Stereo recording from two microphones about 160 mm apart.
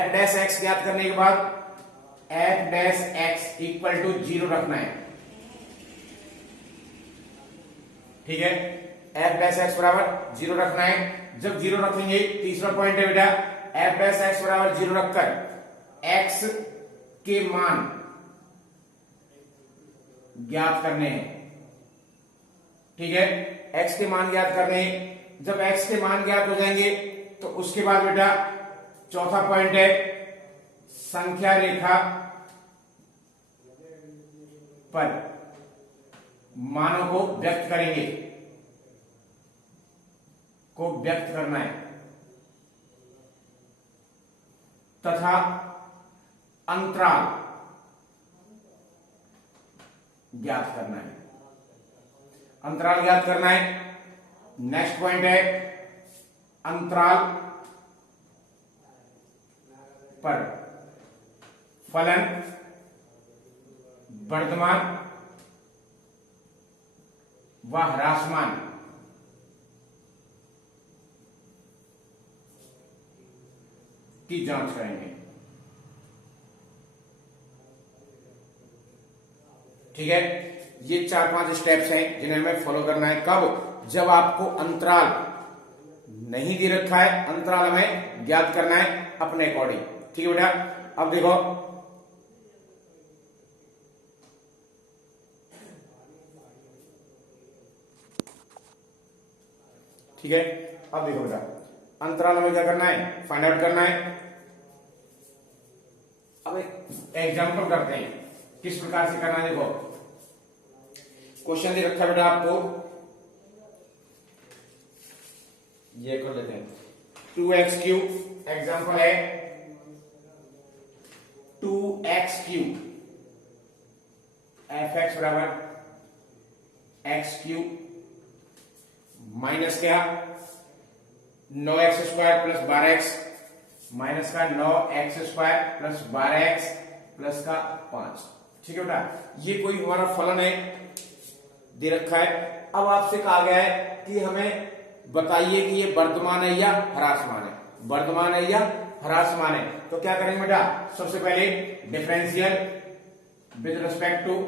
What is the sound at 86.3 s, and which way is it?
A man's voice, 20° left (ahead or behind).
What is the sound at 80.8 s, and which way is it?
A man's voice, 20° left (ahead or behind).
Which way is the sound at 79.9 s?
15° left (ahead or behind).